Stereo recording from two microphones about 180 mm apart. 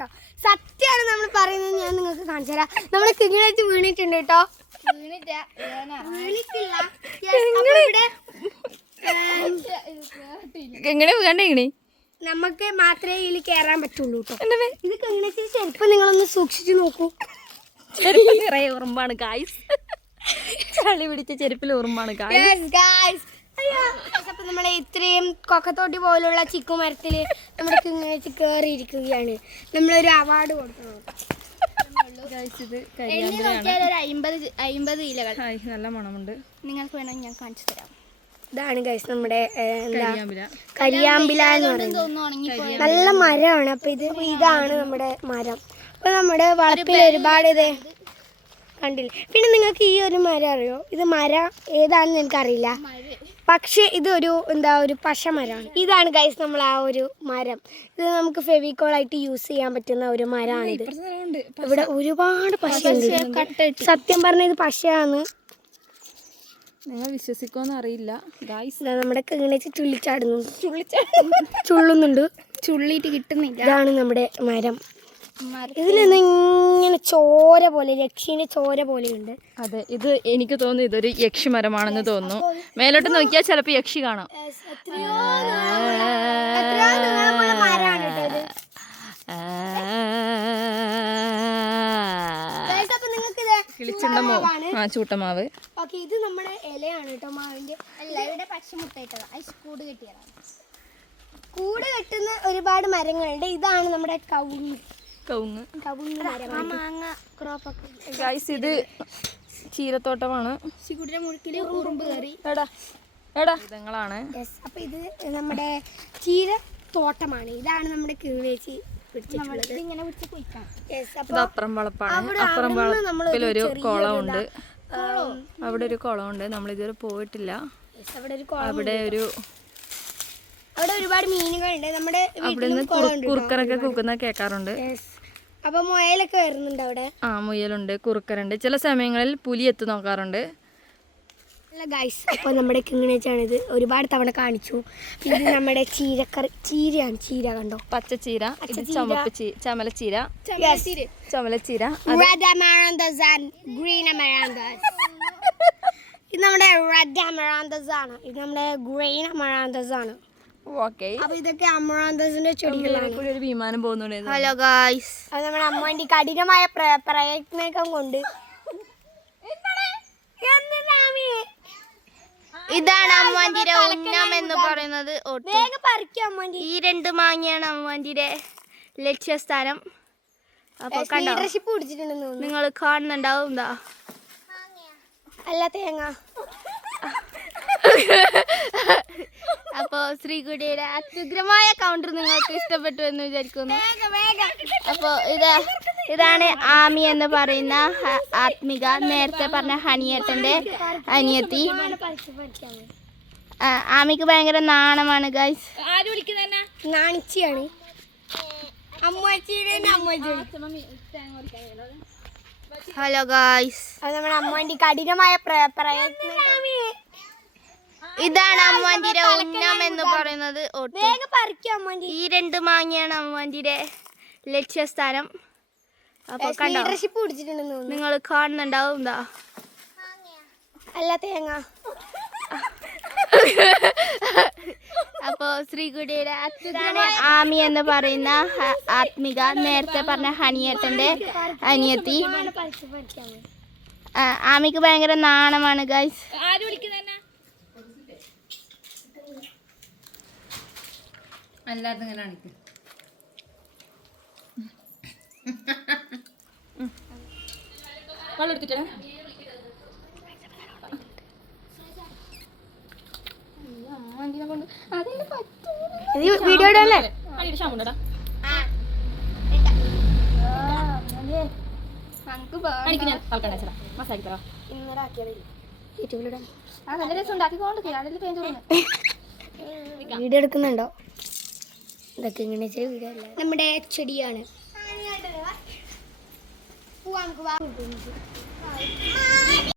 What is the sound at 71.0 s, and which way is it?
Speech, 50° right (ahead or behind).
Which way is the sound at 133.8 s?
10° left (ahead or behind).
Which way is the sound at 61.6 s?
5° right (ahead or behind).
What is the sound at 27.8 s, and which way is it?
Speech, 20° left (ahead or behind).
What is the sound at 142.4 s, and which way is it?
Speech, 40° left (ahead or behind).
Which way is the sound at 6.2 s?
85° left.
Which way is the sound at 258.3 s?
25° right (ahead or behind).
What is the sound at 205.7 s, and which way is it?
A woman's voice, 35° right (ahead or behind).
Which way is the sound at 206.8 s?
40° left (ahead or behind).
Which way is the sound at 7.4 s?
Centre (ahead or behind).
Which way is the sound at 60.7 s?
65° right (ahead or behind).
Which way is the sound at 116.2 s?
40° left (ahead or behind).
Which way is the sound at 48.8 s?
10° left (ahead or behind).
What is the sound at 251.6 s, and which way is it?
A woman's voice, 85° left.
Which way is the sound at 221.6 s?
5° right (ahead or behind).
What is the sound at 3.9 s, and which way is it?
A woman's voice, 35° left (ahead or behind).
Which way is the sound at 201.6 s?
30° right (ahead or behind).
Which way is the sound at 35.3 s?
70° left (ahead or behind).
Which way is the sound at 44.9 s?
10° left (ahead or behind).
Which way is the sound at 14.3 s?
Centre (ahead or behind).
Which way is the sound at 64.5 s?
10° left (ahead or behind).